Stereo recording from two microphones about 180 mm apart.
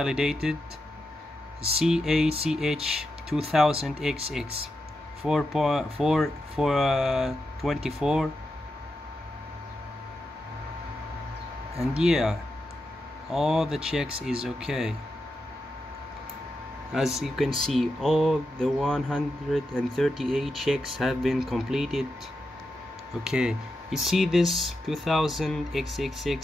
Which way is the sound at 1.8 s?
5° right (ahead or behind).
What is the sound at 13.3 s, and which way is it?
Speech, centre (ahead or behind).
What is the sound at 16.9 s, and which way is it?
Speech, centre (ahead or behind).